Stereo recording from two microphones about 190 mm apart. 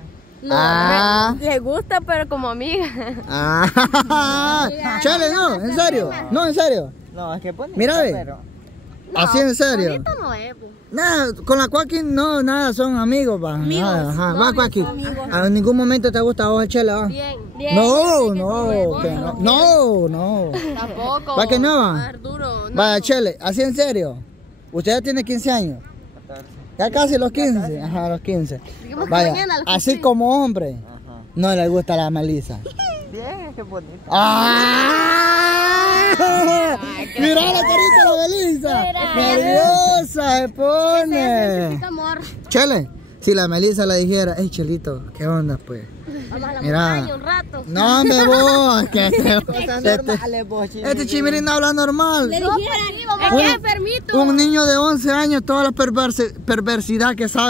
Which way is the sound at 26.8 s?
15° right (ahead or behind).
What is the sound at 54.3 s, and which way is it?
Speech, 5° left (ahead or behind).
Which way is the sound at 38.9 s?
25° right (ahead or behind).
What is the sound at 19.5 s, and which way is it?
Speech, 50° left (ahead or behind).